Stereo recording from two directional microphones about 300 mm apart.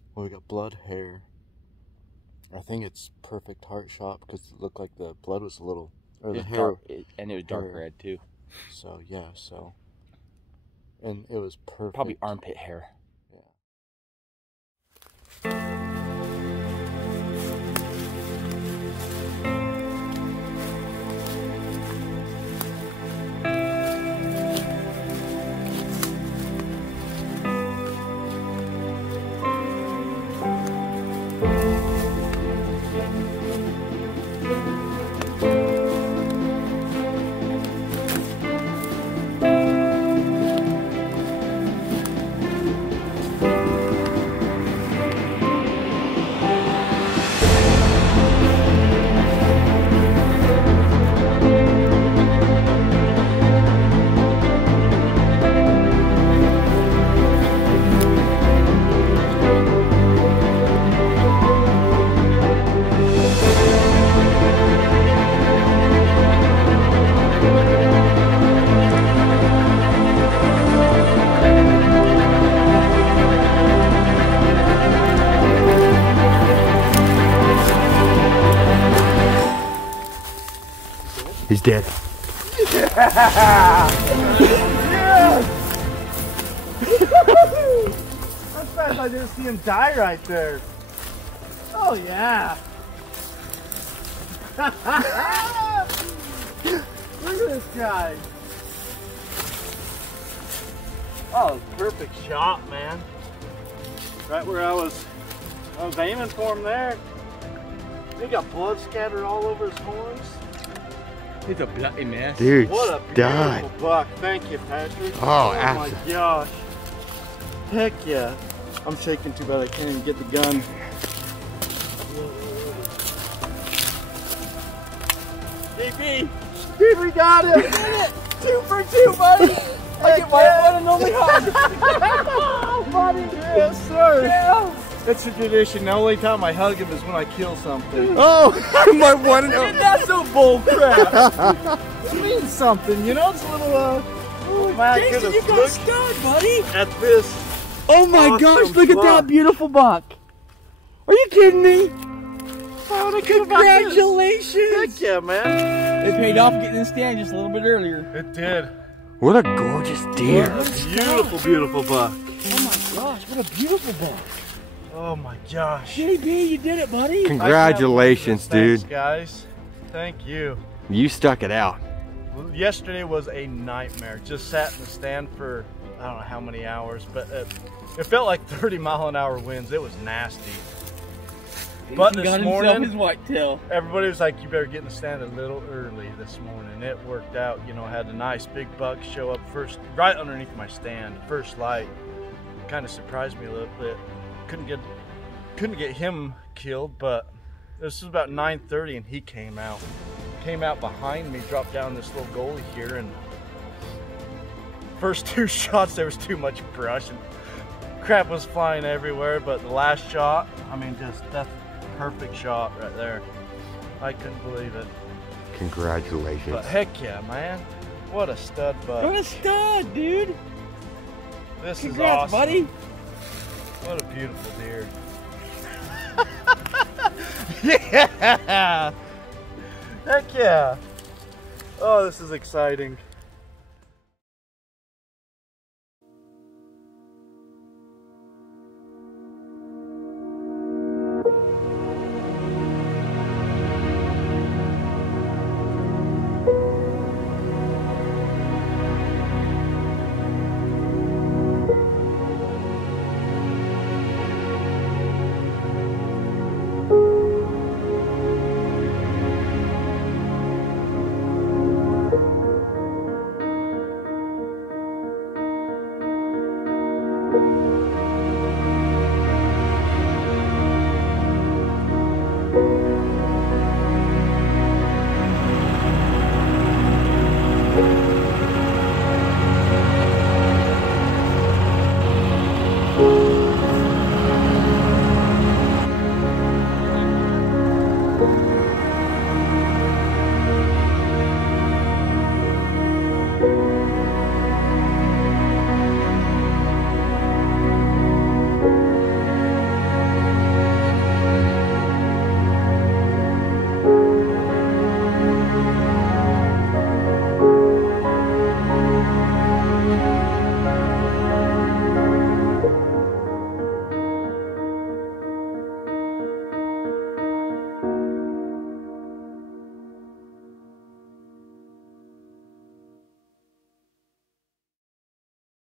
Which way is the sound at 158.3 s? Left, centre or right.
Centre.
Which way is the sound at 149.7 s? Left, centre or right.
Centre.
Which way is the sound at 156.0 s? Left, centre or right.
Right.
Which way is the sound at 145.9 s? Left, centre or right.
Left.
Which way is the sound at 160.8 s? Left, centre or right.
Right.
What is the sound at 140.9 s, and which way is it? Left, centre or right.
Speech, centre.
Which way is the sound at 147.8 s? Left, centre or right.
Left.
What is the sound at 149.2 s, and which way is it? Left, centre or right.
Speech, left.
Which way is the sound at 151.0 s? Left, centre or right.
Right.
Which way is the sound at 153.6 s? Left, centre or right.
Right.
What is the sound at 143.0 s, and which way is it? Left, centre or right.
Speech, centre.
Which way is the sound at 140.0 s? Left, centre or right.
Centre.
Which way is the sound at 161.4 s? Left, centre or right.
Centre.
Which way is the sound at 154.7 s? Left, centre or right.
Centre.